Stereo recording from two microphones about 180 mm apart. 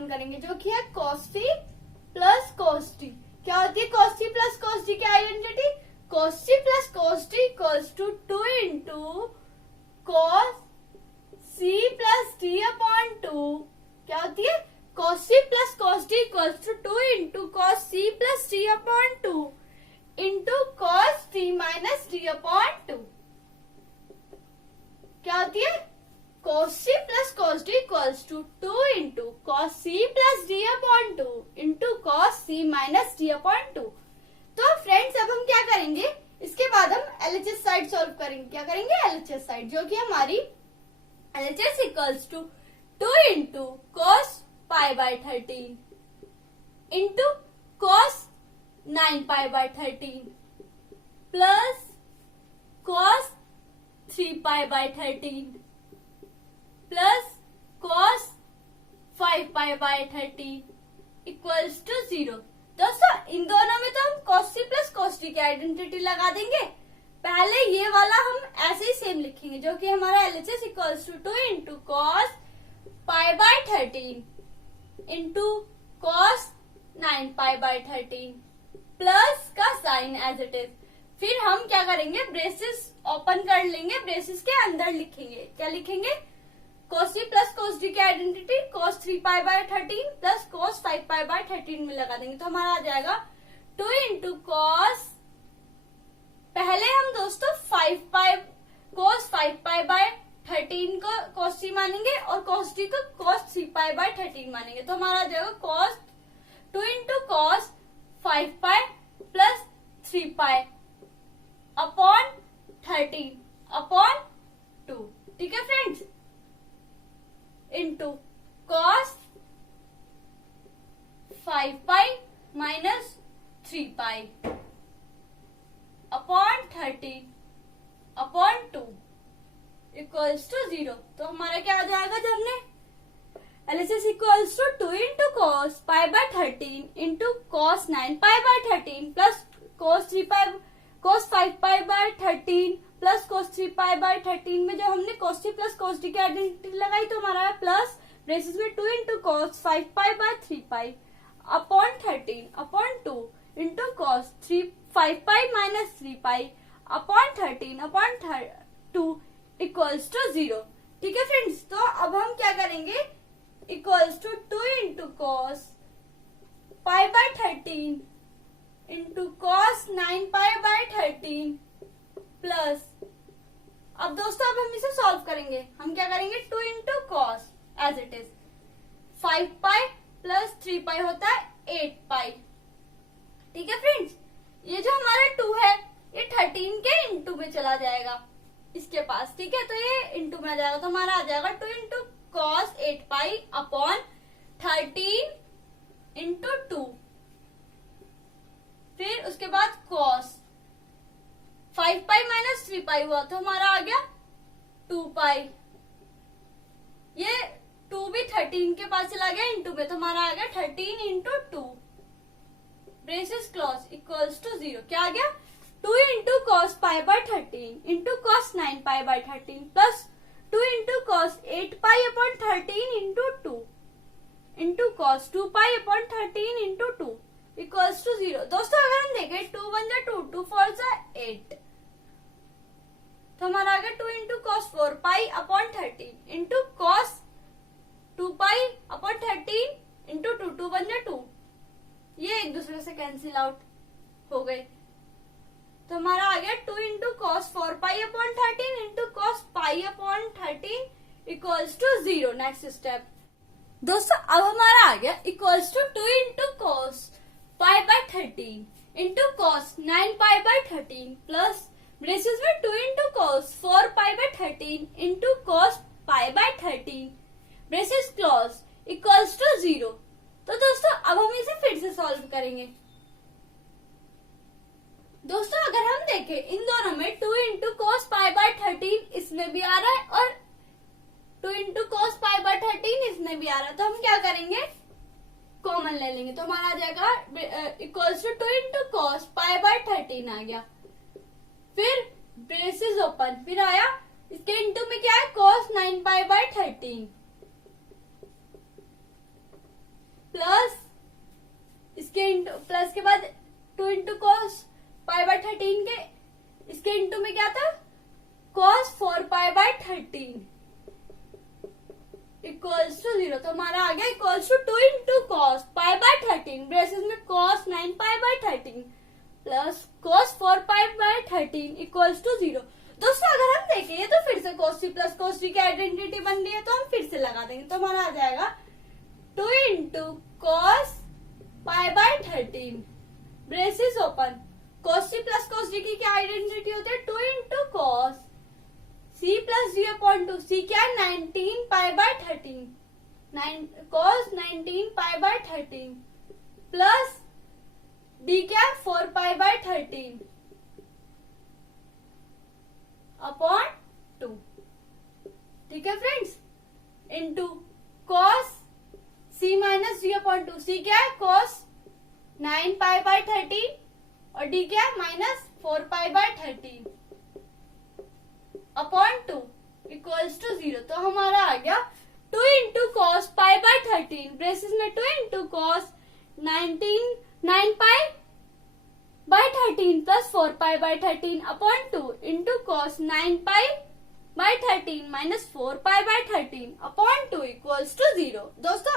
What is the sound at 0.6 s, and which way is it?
A woman's voice, 20° left (ahead or behind).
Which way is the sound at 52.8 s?
10° left (ahead or behind).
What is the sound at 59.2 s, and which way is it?
A woman's voice, 10° left (ahead or behind).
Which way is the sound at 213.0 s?
Centre (ahead or behind).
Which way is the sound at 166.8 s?
15° left (ahead or behind).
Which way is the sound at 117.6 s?
10° left (ahead or behind).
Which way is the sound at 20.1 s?
15° left (ahead or behind).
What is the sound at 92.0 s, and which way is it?
A woman's voice, 15° left (ahead or behind).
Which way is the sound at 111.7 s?
10° left (ahead or behind).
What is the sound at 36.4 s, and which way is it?
A woman's voice, 20° left (ahead or behind).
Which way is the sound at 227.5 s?
15° left (ahead or behind).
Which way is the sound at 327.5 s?
20° left (ahead or behind).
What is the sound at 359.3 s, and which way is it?
A woman's voice, 10° left (ahead or behind).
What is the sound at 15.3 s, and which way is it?
A woman's voice, 35° left (ahead or behind).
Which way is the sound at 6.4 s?
30° left (ahead or behind).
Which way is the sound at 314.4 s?
35° left (ahead or behind).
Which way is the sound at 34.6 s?
45° left (ahead or behind).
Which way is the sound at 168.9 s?
15° left (ahead or behind).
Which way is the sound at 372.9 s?
35° left (ahead or behind).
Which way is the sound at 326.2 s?
40° left (ahead or behind).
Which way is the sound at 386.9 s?
30° left (ahead or behind).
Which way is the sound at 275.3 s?
20° left (ahead or behind).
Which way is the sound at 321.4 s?
25° left (ahead or behind).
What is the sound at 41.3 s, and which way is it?
A child's voice, 20° left (ahead or behind).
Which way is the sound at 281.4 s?
10° left (ahead or behind).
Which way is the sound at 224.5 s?
5° left (ahead or behind).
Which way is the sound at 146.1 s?
10° left (ahead or behind).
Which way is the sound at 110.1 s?
10° left (ahead or behind).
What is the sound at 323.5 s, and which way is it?
A woman's voice, 15° left (ahead or behind).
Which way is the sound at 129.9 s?
Centre (ahead or behind).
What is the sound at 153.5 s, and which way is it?
A woman's voice, 10° left (ahead or behind).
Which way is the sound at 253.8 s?
15° left (ahead or behind).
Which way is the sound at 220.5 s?
10° left (ahead or behind).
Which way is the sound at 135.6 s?
25° left (ahead or behind).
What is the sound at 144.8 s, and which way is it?
A woman's voice, 30° left (ahead or behind).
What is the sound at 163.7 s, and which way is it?
A woman's voice, 15° left (ahead or behind).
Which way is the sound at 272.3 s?
15° left (ahead or behind).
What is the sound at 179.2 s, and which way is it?
A woman's voice, 5° left (ahead or behind).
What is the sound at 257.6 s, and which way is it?
A woman's voice, 60° left (ahead or behind).